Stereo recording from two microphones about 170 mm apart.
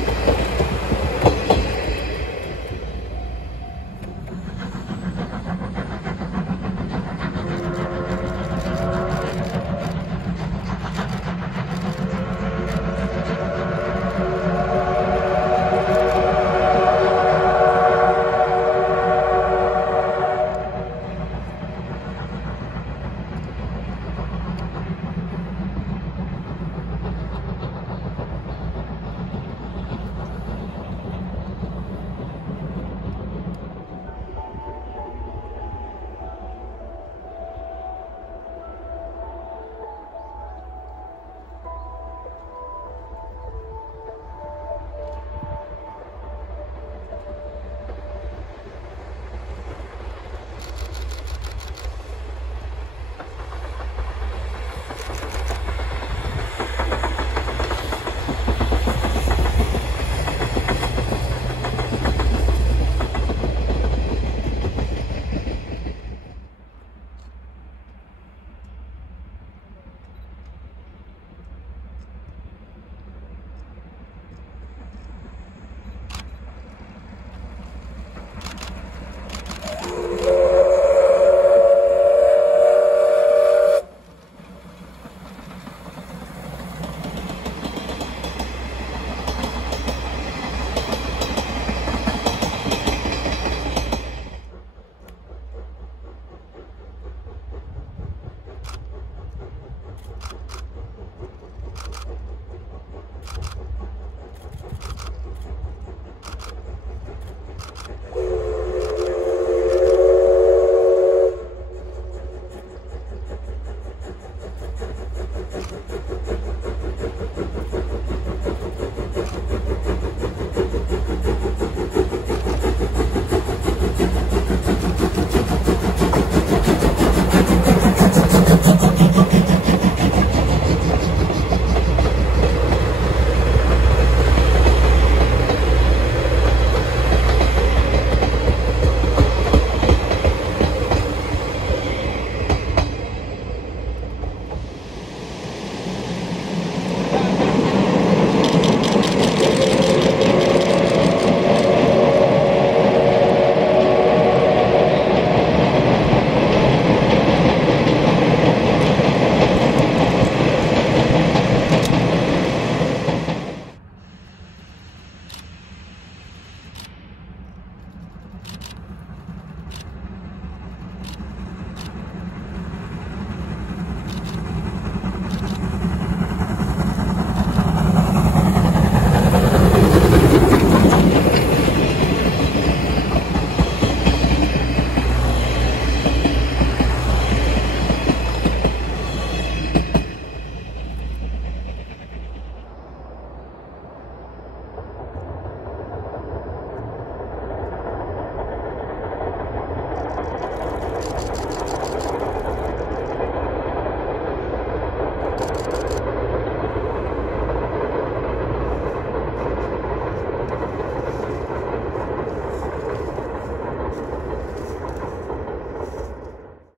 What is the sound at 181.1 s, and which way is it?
Train, 60° left (ahead or behind).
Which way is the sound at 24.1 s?
15° left (ahead or behind).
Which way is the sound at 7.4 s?
5° right (ahead or behind).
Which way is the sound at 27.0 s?
20° left (ahead or behind).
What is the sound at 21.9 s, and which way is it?
Vehicle, 15° left (ahead or behind).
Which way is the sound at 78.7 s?
10° left (ahead or behind).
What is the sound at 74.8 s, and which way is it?
Vehicle, 15° left (ahead or behind).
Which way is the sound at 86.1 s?
15° right (ahead or behind).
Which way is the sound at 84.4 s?
Centre (ahead or behind).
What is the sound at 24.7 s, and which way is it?
Train, 15° left (ahead or behind).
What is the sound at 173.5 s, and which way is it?
Vehicle, 15° right (ahead or behind).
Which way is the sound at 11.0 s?
Centre (ahead or behind).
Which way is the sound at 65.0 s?
55° left (ahead or behind).